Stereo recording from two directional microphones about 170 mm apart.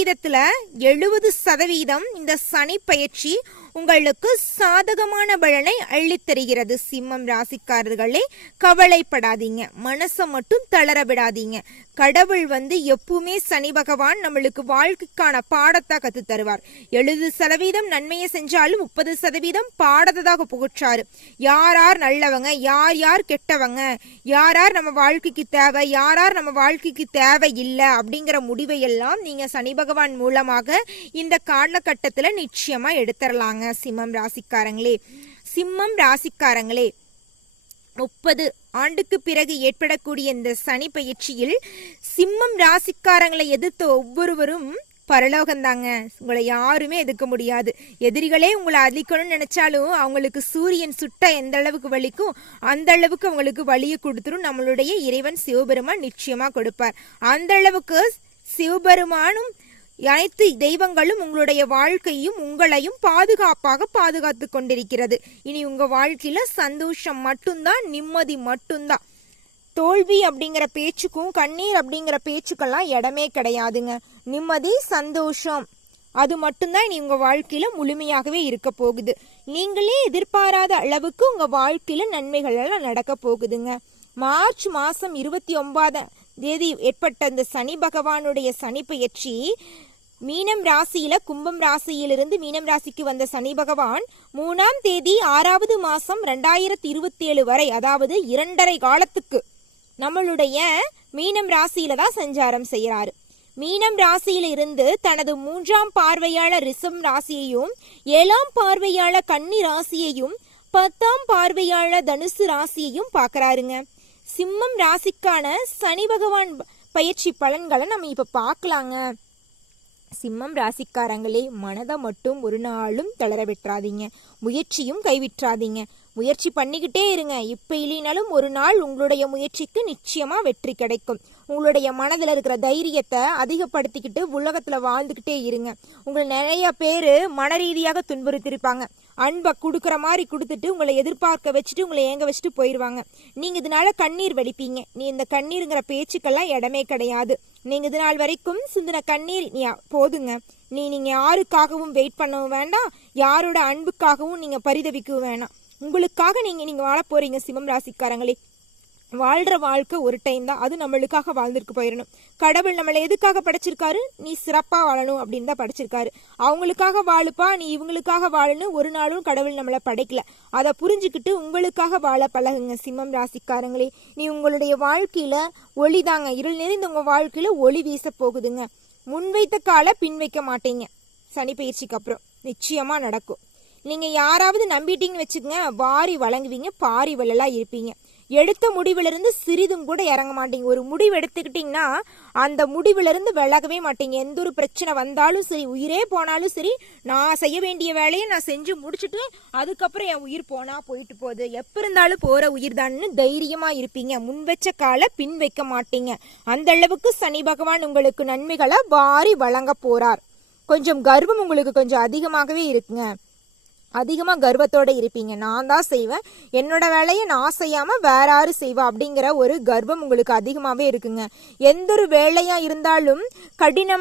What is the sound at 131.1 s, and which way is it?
Speech, 20° right (ahead or behind).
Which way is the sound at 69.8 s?
35° right (ahead or behind).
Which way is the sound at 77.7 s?
30° right (ahead or behind).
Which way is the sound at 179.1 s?
20° right (ahead or behind).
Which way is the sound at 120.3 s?
5° right (ahead or behind).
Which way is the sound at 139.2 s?
30° right (ahead or behind).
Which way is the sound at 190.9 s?
10° right (ahead or behind).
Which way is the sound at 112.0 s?
35° right (ahead or behind).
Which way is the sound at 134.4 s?
25° right (ahead or behind).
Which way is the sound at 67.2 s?
60° right (ahead or behind).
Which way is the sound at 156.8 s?
40° right (ahead or behind).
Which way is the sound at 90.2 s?
35° right (ahead or behind).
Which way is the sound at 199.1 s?
30° left (ahead or behind).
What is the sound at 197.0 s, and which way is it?
A woman's voice, 45° right (ahead or behind).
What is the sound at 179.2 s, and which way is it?
A woman's voice, 25° right (ahead or behind).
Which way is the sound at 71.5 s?
25° right (ahead or behind).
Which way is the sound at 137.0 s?
5° right (ahead or behind).